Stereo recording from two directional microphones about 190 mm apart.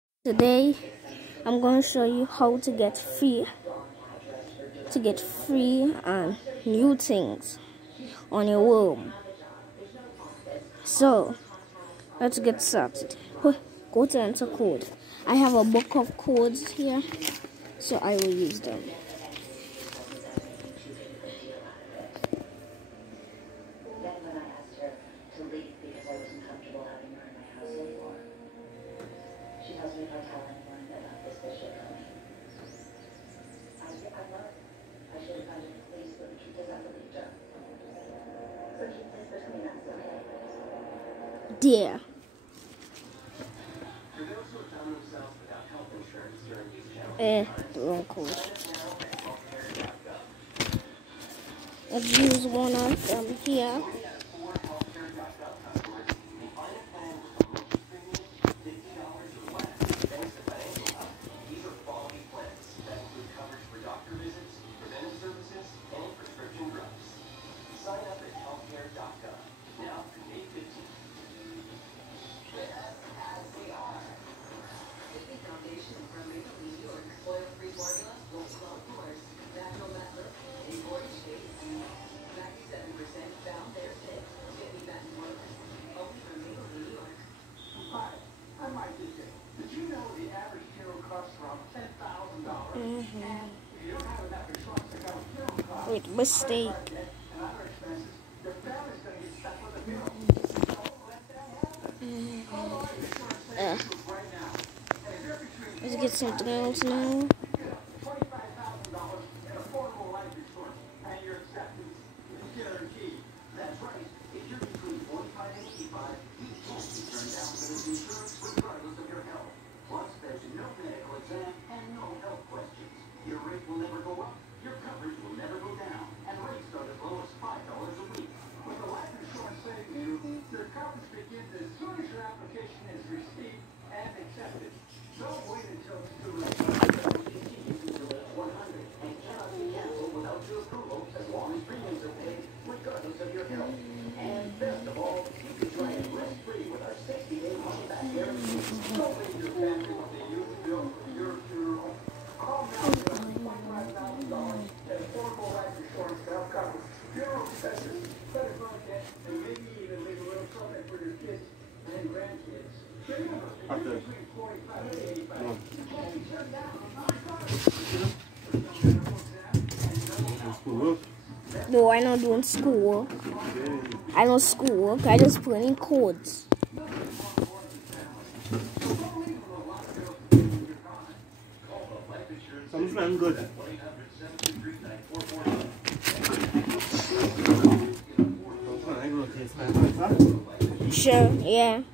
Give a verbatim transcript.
Today I'm going to show you how to get free to get free and new things on your worm. So let's get started. Go to enter code. I have a book of codes here, so I will use them. There. Eh, the wrong code. Let's use one of them here. Wait, mistake. Mm. Uh. Let's get something else now. No, I'm not doing schoolwork. I don't schoolwork. I just put in codes. Sounds good. Sure, yeah.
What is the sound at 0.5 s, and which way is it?
A woman's voice, 15° left (ahead or behind).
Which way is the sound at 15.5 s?
40° left (ahead or behind).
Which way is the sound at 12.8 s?
Centre (ahead or behind).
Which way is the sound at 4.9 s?
5° left (ahead or behind).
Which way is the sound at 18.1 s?
40° left (ahead or behind).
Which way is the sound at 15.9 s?
30° left (ahead or behind).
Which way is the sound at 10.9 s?
5° left (ahead or behind).